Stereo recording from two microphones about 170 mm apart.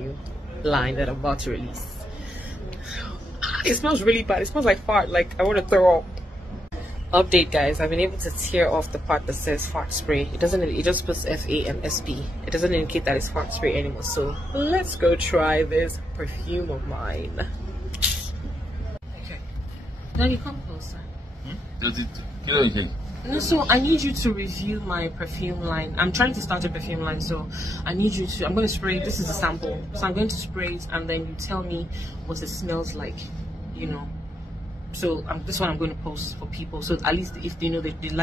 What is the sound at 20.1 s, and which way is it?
A man's voice, 15° right (ahead or behind).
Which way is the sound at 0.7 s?
Centre (ahead or behind).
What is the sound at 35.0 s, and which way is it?
A man's voice, 15° right (ahead or behind).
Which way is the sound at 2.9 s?
5° right (ahead or behind).